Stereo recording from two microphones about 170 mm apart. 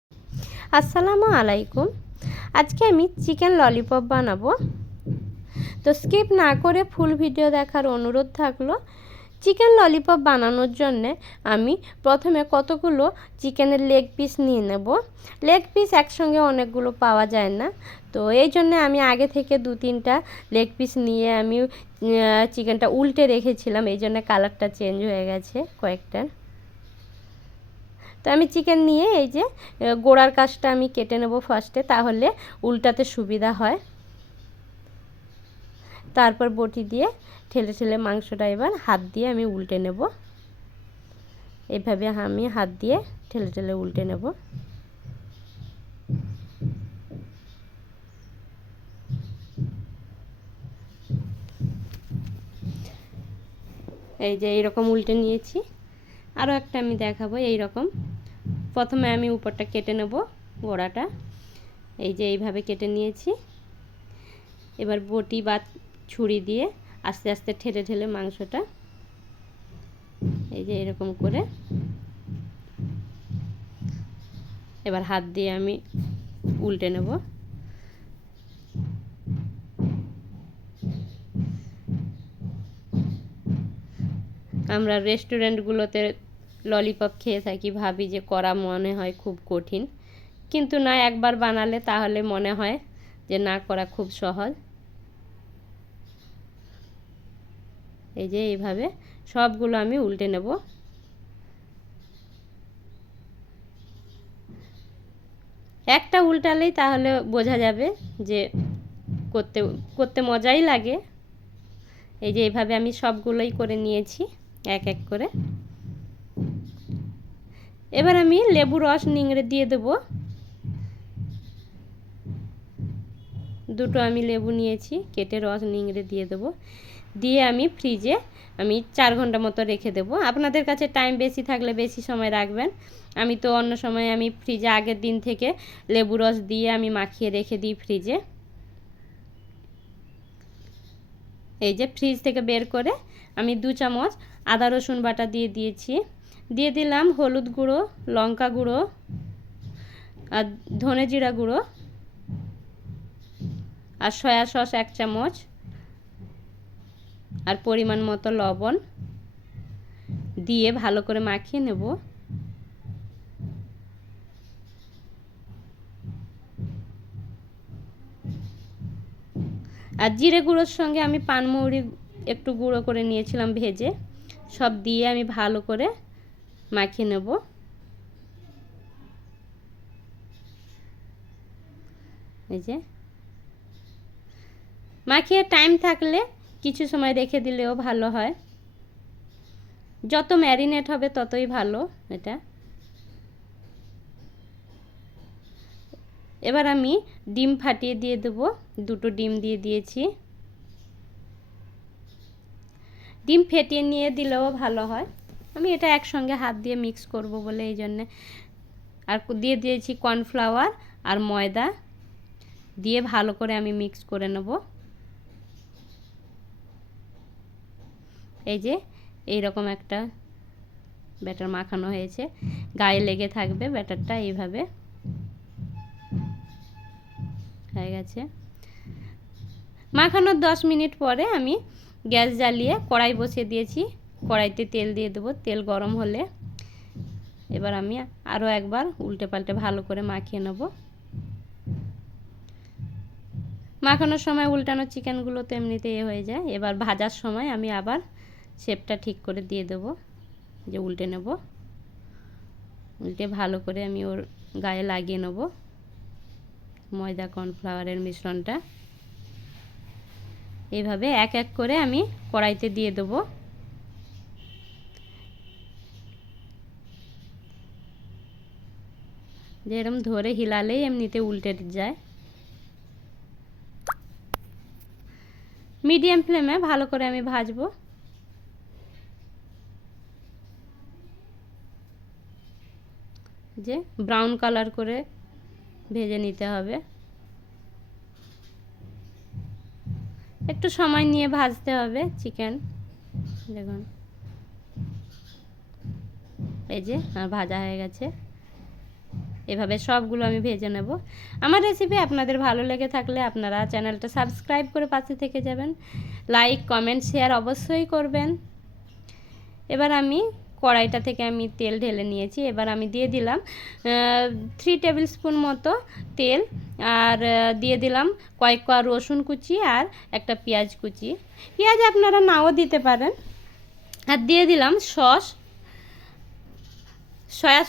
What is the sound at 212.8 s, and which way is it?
A woman's voice, 5° left (ahead or behind).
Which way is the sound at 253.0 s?
5° left (ahead or behind).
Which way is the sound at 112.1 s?
Centre (ahead or behind).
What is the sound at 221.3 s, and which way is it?
A woman's voice, 5° left (ahead or behind).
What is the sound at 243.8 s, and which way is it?
A woman's voice, 5° left (ahead or behind).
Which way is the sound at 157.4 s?
5° left (ahead or behind).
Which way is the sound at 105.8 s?
Centre (ahead or behind).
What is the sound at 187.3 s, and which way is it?
A woman's voice, 5° left (ahead or behind).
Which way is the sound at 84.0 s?
Centre (ahead or behind).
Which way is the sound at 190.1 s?
5° left (ahead or behind).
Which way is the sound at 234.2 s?
5° left (ahead or behind).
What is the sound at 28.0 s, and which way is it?
A woman's voice, 10° left (ahead or behind).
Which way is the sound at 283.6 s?
5° left (ahead or behind).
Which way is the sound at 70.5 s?
5° left (ahead or behind).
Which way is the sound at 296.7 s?
5° left (ahead or behind).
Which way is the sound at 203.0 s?
5° left (ahead or behind).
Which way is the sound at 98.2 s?
Centre (ahead or behind).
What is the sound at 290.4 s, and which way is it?
A woman's voice, 5° left (ahead or behind).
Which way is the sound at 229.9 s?
5° left (ahead or behind).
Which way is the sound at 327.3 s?
Centre (ahead or behind).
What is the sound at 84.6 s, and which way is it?
A woman's voice, centre (ahead or behind).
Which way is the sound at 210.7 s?
5° left (ahead or behind).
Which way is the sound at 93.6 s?
Centre (ahead or behind).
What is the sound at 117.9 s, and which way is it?
A woman's voice, centre (ahead or behind).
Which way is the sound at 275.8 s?
5° left (ahead or behind).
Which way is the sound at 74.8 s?
Centre (ahead or behind).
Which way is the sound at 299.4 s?
5° left (ahead or behind).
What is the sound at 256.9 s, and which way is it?
A woman's voice, 5° left (ahead or behind).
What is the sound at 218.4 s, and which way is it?
A woman's voice, 5° left (ahead or behind).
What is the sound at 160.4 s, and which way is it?
A woman's voice, 5° left (ahead or behind).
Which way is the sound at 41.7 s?
10° left (ahead or behind).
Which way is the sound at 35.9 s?
10° left (ahead or behind).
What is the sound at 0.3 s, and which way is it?
A woman's voice, 10° left (ahead or behind).